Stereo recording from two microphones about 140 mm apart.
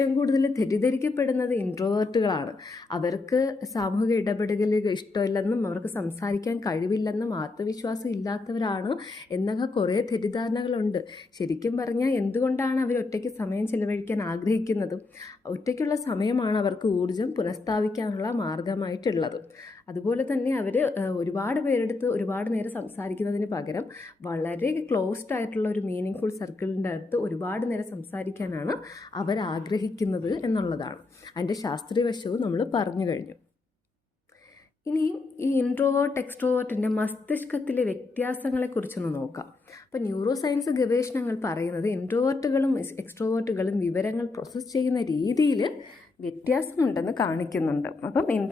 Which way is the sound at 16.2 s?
30° left (ahead or behind).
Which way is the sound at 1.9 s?
30° left (ahead or behind).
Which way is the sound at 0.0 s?
25° left (ahead or behind).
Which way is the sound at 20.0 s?
15° left (ahead or behind).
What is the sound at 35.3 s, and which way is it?
A woman's voice, 20° left (ahead or behind).